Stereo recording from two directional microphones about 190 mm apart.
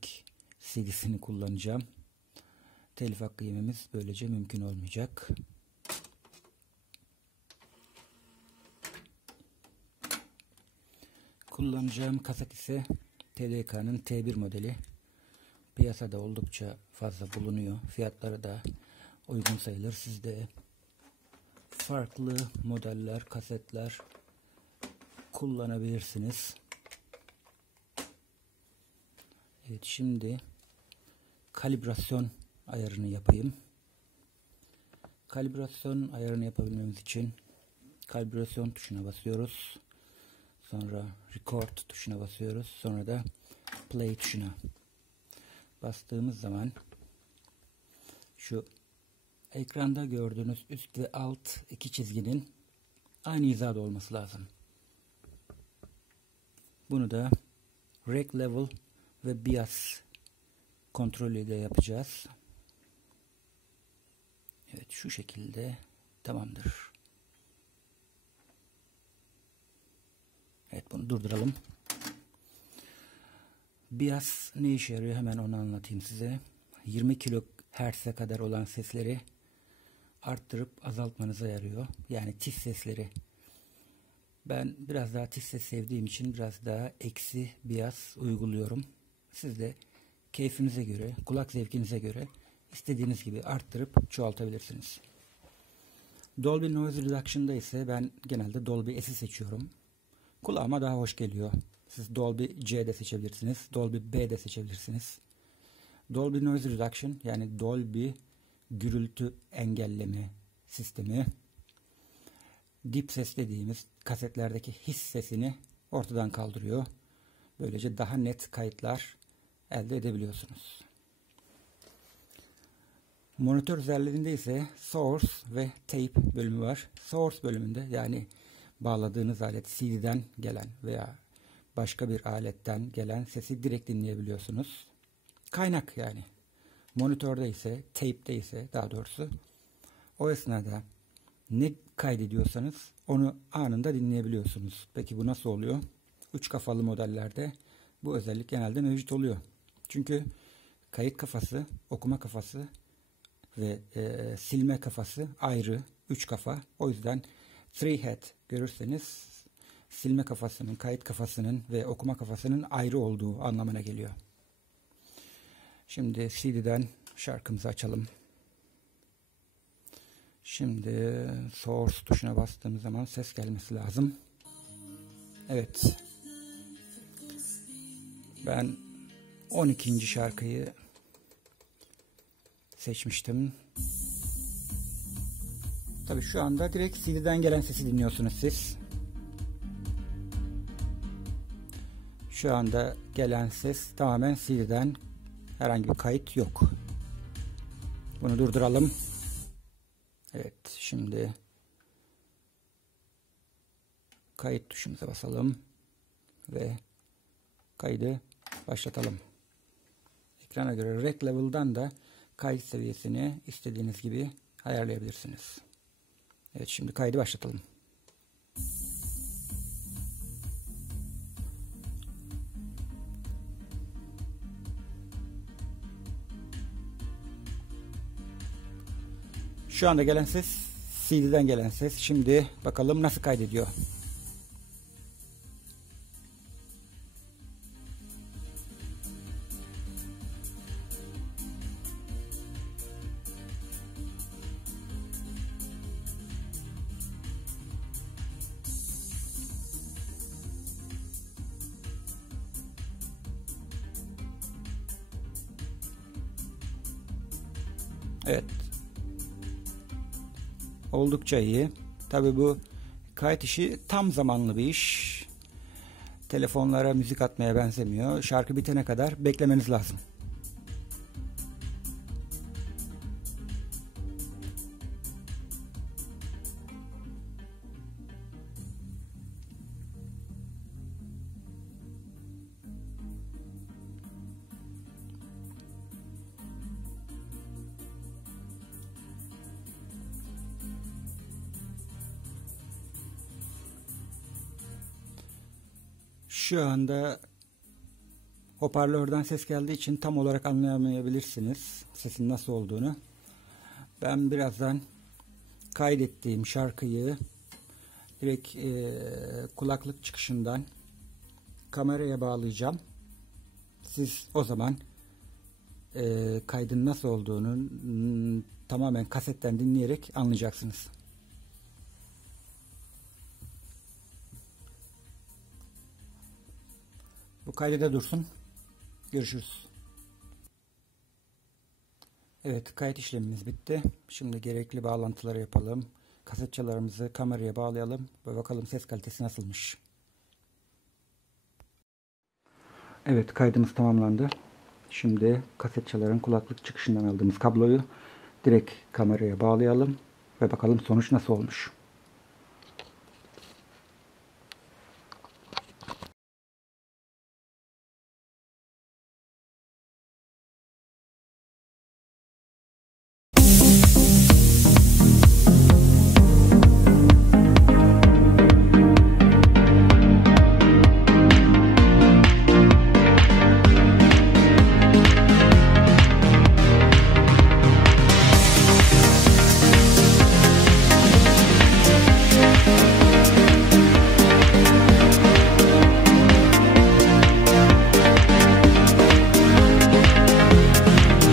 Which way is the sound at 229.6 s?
30° right (ahead or behind).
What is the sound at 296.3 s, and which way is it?
Speech, 30° right (ahead or behind).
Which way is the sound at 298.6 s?
35° right (ahead or behind).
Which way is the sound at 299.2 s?
30° right (ahead or behind).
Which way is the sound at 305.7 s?
30° right (ahead or behind).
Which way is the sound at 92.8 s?
35° right (ahead or behind).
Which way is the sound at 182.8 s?
40° right (ahead or behind).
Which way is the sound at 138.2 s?
30° right (ahead or behind).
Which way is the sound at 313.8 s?
25° right (ahead or behind).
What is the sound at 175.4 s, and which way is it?
Speech, 30° right (ahead or behind).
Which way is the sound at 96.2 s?
30° right (ahead or behind).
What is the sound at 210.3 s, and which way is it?
Speech, 30° right (ahead or behind).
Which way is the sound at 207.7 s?
30° right (ahead or behind).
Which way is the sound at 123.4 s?
30° right (ahead or behind).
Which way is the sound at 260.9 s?
35° right (ahead or behind).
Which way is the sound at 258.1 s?
30° right (ahead or behind).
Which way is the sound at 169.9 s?
40° right (ahead or behind).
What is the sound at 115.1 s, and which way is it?
Speech, 30° right (ahead or behind).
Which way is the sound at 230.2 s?
30° right (ahead or behind).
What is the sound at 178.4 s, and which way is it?
Speech, 40° right (ahead or behind).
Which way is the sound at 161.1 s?
35° right (ahead or behind).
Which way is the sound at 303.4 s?
30° right (ahead or behind).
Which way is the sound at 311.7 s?
25° right (ahead or behind).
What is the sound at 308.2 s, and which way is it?
Speech, 30° right (ahead or behind).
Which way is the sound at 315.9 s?
30° right (ahead or behind).